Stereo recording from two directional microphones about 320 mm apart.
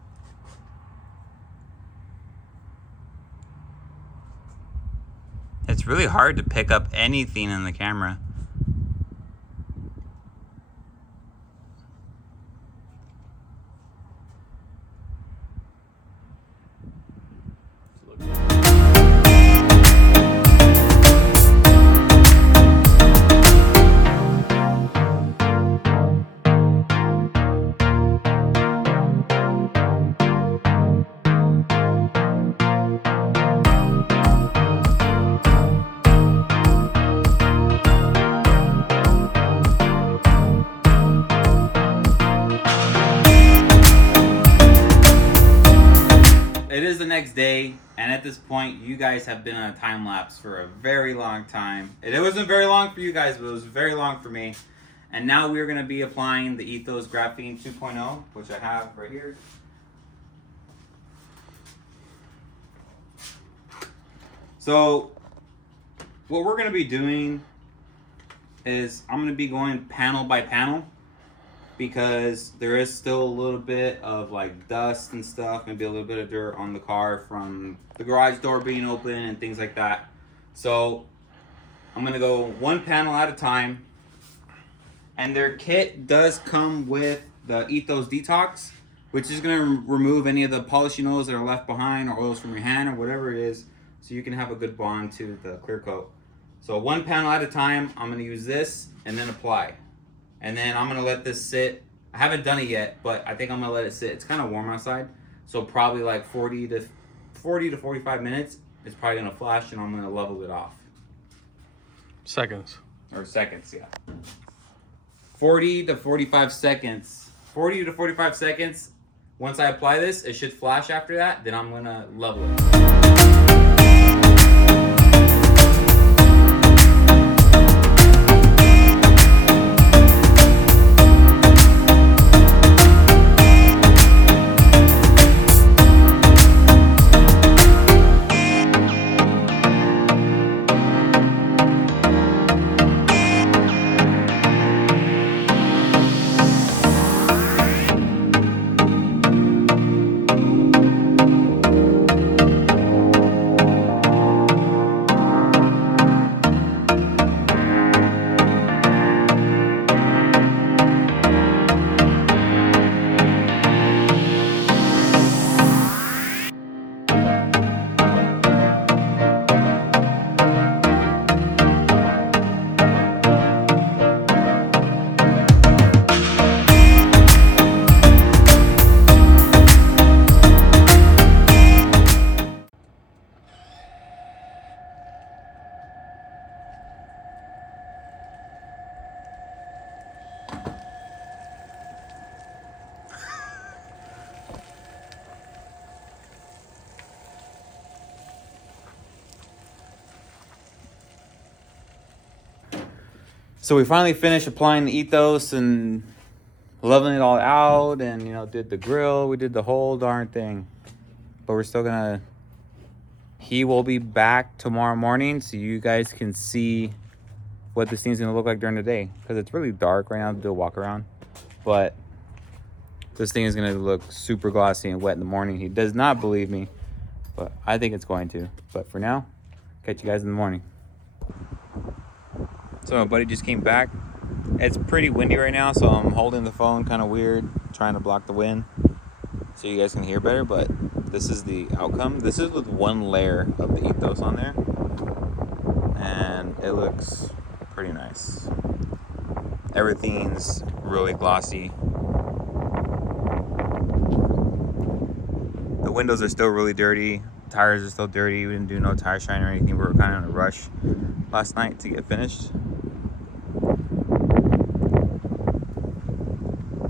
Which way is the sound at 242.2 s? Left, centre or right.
Centre.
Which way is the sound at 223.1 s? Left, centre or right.
Centre.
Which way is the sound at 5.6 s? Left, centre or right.
Centre.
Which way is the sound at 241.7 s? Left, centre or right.
Centre.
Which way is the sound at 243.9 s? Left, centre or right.
Centre.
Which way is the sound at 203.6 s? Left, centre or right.
Centre.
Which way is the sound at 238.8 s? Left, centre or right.
Centre.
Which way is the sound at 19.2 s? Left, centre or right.
Centre.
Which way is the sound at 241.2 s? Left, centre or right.
Centre.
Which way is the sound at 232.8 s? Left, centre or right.
Centre.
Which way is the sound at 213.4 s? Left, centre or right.
Centre.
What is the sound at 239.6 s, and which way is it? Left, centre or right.
Speech, centre.